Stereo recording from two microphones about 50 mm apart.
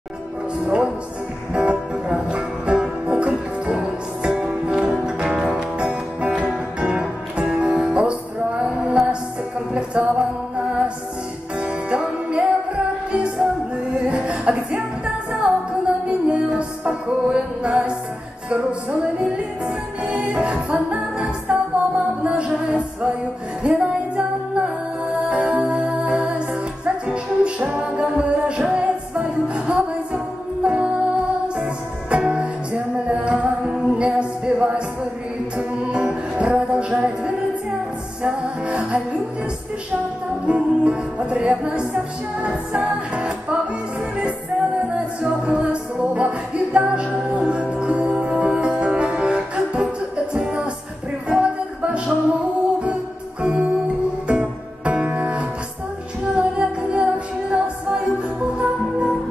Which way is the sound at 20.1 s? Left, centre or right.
Right.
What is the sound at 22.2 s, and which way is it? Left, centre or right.
Music, right.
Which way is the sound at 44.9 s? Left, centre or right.
Right.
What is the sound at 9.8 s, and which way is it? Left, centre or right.
Music, right.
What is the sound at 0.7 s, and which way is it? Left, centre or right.
Music, right.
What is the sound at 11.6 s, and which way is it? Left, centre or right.
Music, right.